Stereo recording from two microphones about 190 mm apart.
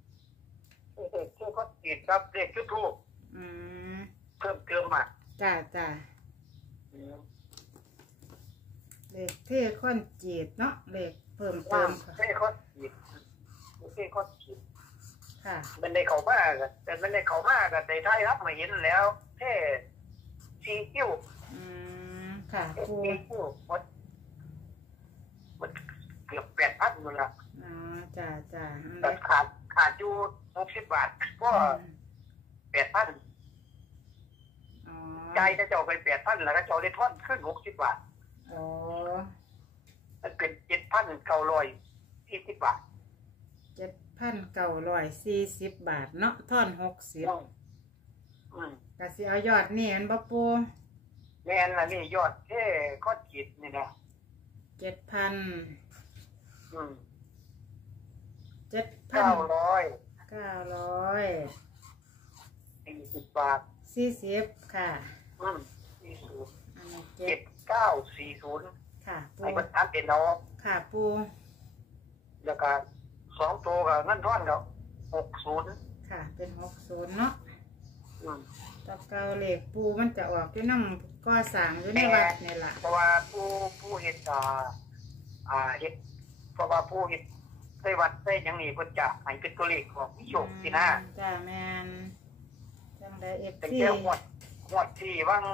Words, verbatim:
เด็กที่เขาติดครับเด็กชุดทูบอืมเพิ่มเติมมาจ้าจ้าเด็กเท่ข้อนจีดเนาะเด็กเพิ่มเติมค่ะเท่ข้อนจีดเท่ข้อนจีดค่ะมันในเขาบ้ากันแต่มันในเขาบ้ากันในไทยรับมาเห็นแล้วเท่ซีคิวอืมค่ะซีคิวมันมันเกือบแปดพันหมดละอ๋อจ้าจ้าแต่ขาดขาดอยู่หกสิบบาทก็แปดพันใจจะเจ้าไปแปดพันแล้วก็เจ้าได้ทอนขึ้นหกสิบบาทอ๋อมันเป็นเจ็ดพันเก้าร้อยสี่สิบบาทเจ็ดพันเก้าร้อยสี่สิบบาทเนาะทอนหกสิบกะสิเอายอดนี่อันบ่ปูแม่นละนี่ยอดเท่ข้อจิตนี่นะเจ็ดพันเจ็ดพันเก้าร้อยเก้าร้อยสี่สิบบาทสี่สิบค่ะอืมสี่ศูนย์เจ็ดเก้าสี่ศูนย์ค่ะปูไอ้คนทำเป็นน้องค่ะปูแล้วก็สองตัวกับเงินท่อนเนาะหกศูนย์ค่ะเป็นหกศูนย์เนาะอืมตะเกาเหล็กปูมันจะออกที่นั่งก่อสร้างอยู่ในวัดนี่แหละเพราะว่าปูปูเห็ดอ่าอ่าเห็ดเพราะว่าปูเห็ดในวัดได้ยังนี่เพิ่นจะให้เป็นตัวเลขของวิโชคสินะจ้าแมนจังได้เอฟซีหวดหวดที่ว่าง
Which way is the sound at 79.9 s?
50° right (ahead or behind).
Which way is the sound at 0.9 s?
5° right (ahead or behind).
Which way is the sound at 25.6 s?
5° right (ahead or behind).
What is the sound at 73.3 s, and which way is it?
Speech, 5° right (ahead or behind).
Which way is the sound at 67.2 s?
5° right (ahead or behind).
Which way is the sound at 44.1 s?
50° right (ahead or behind).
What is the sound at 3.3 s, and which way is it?
Livestock, 55° right (ahead or behind).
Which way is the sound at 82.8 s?
5° right (ahead or behind).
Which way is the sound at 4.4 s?
5° right (ahead or behind).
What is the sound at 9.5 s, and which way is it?
A woman's voice, 50° right (ahead or behind).